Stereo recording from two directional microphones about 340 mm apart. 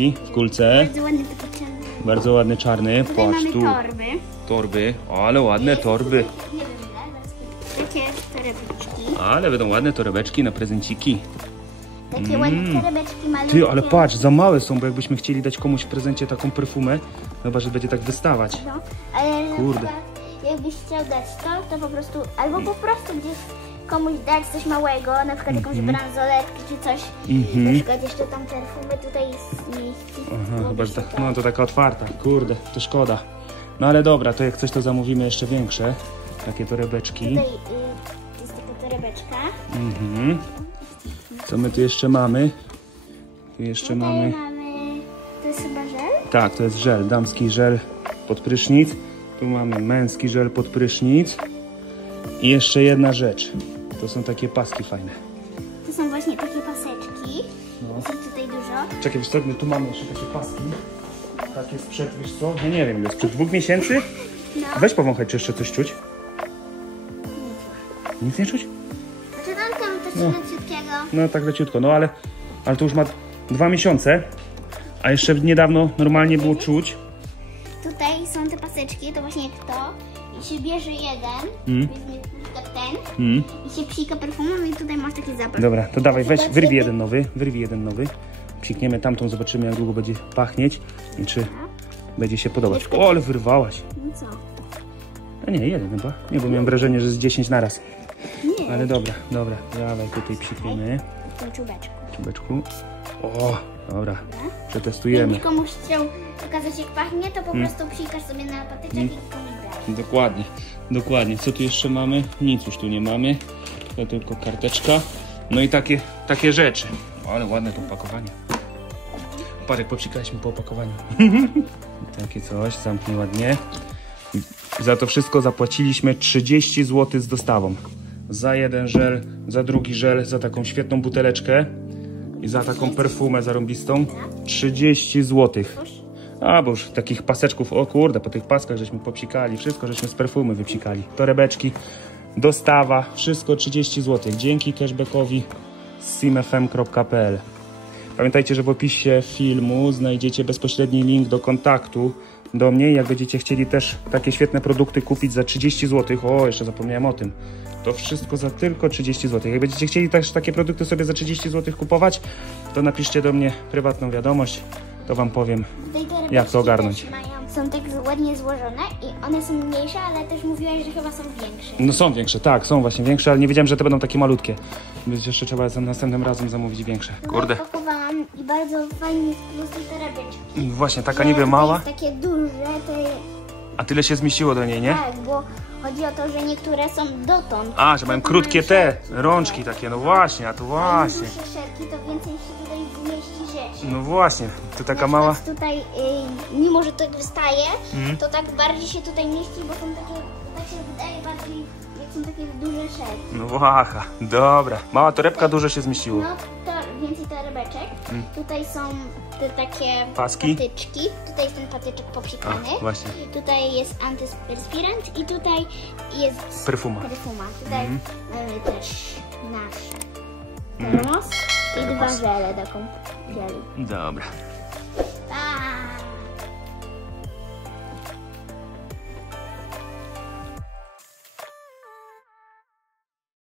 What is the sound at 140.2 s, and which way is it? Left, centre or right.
Speech, centre.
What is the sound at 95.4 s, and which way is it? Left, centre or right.
Speech, centre.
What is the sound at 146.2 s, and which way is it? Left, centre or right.
Speech, centre.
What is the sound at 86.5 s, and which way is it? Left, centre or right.
Speech, centre.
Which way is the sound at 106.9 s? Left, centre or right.
Centre.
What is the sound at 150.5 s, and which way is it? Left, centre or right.
Speech, centre.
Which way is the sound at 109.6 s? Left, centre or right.
Centre.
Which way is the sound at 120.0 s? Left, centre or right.
Centre.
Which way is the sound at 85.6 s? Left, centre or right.
Left.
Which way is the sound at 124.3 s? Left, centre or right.
Centre.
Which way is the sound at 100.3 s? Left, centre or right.
Centre.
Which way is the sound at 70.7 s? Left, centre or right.
Centre.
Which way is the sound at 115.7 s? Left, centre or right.
Centre.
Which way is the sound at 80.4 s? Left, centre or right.
Centre.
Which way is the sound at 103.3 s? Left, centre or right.
Centre.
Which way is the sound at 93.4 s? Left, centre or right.
Centre.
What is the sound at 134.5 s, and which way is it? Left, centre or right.
Speech, centre.